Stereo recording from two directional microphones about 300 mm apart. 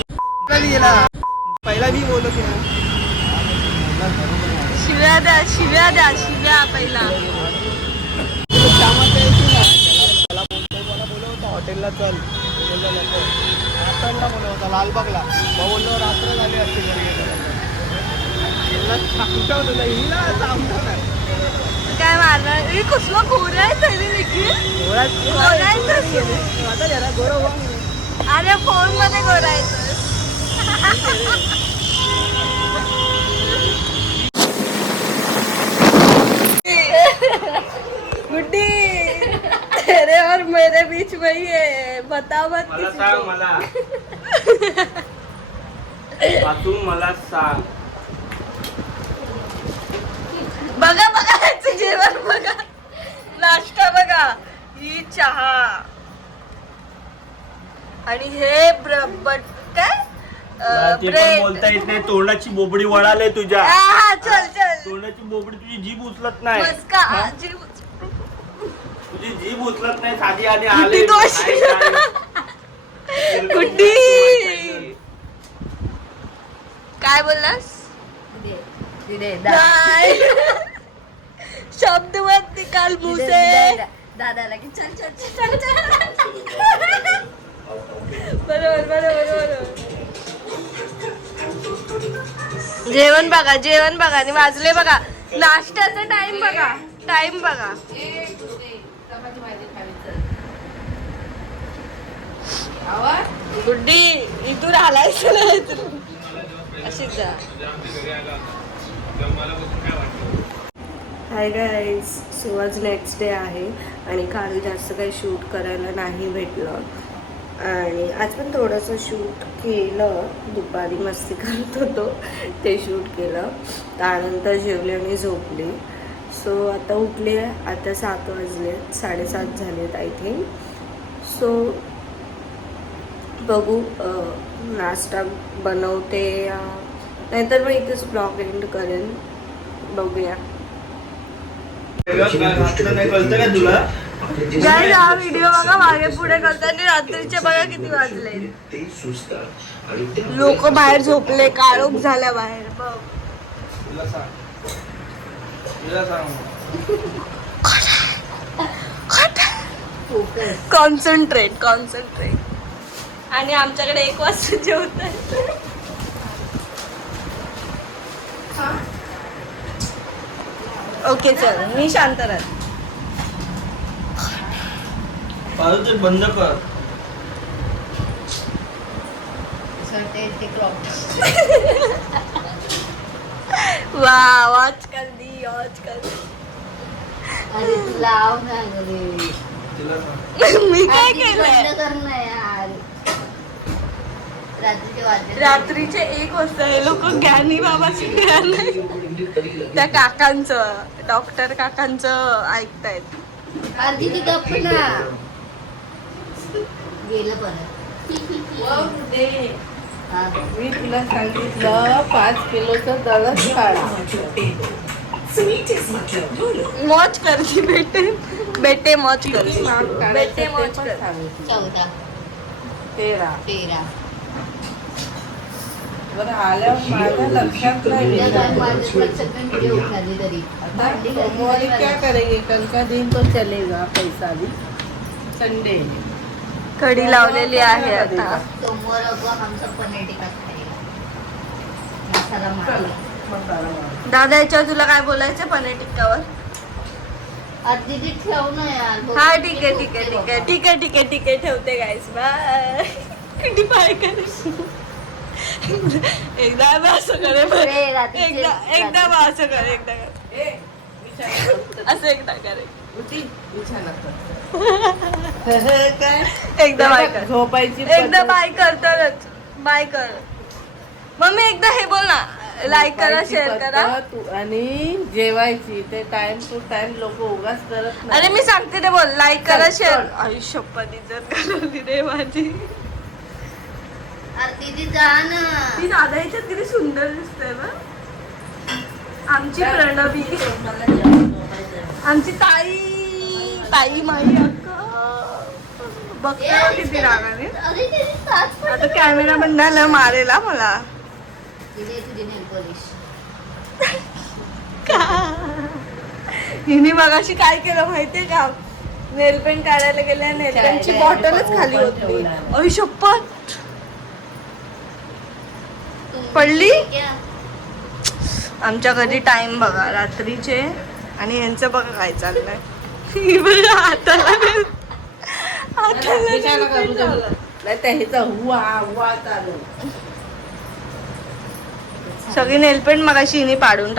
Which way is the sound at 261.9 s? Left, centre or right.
Centre.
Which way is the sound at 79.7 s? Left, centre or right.
Centre.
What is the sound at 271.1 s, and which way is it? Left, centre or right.
A woman's voice, centre.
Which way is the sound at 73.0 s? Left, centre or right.
Centre.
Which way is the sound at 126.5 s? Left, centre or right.
Centre.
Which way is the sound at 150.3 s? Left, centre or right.
Centre.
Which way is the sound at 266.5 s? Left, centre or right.
Centre.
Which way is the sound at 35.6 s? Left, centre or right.
Centre.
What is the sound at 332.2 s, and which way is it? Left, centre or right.
A woman's voice, centre.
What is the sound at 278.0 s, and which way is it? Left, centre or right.
A woman's voice, centre.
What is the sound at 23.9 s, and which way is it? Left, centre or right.
Vehicle, centre.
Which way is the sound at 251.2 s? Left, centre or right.
Centre.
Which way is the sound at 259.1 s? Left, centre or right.
Right.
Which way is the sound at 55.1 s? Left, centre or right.
Centre.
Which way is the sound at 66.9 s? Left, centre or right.
Centre.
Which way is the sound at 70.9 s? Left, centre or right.
Centre.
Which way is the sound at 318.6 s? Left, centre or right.
Centre.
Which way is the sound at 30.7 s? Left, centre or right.
Centre.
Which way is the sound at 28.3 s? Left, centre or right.
Centre.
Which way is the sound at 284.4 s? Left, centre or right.
Centre.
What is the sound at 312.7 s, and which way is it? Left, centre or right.
Speech, centre.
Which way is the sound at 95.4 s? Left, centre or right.
Centre.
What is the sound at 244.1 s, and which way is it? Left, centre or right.
A woman's voice, centre.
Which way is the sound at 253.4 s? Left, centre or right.
Right.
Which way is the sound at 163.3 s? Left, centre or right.
Centre.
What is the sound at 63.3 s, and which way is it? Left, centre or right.
Speech, centre.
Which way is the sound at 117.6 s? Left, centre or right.
Centre.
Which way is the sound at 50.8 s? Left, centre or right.
Centre.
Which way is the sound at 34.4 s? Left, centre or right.
Centre.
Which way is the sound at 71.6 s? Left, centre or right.
Centre.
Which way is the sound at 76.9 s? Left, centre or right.
Centre.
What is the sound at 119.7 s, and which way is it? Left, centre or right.
A woman's voice, centre.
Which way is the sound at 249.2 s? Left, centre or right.
Centre.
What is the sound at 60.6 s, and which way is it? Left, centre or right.
Speech, centre.